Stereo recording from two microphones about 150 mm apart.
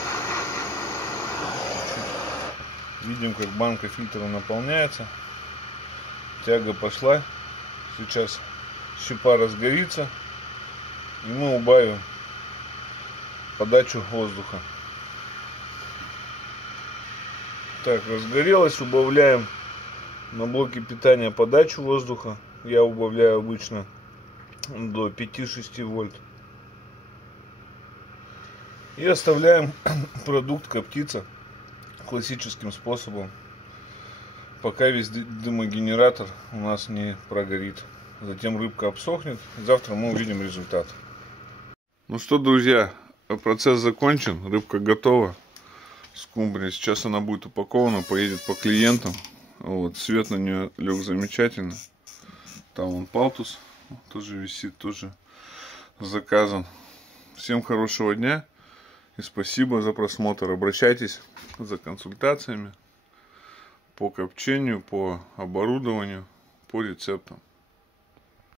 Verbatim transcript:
Видим, как банка фильтра наполняется. Тяга пошла. Сейчас щепа разгорится, и мы убавим подачу воздуха. Так, разгорелось, убавляем на блоке питания подачу воздуха. Я убавляю обычно до пяти-шести вольт. И оставляем продукт коптиться классическим способом, пока весь дымогенератор у нас не прогорит. Затем рыбка обсохнет. Завтра мы увидим результат. Ну что, друзья, процесс закончен. Рыбка готова. Скумбрия. Сейчас она будет упакована, поедет по клиентам. Вот, свет на нее лег замечательно. Там вон палтус тоже висит, тоже заказан. Всем хорошего дня и спасибо за просмотр. Обращайтесь за консультациями по копчению, по оборудованию, по рецептам.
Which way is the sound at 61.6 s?
10° left (ahead or behind).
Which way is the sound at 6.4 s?
45° left (ahead or behind).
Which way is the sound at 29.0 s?
55° left (ahead or behind).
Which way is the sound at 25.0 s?
55° left (ahead or behind).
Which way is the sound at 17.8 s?
50° left (ahead or behind).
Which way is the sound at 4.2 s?
45° left (ahead or behind).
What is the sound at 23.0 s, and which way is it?
Speech, 55° left (ahead or behind).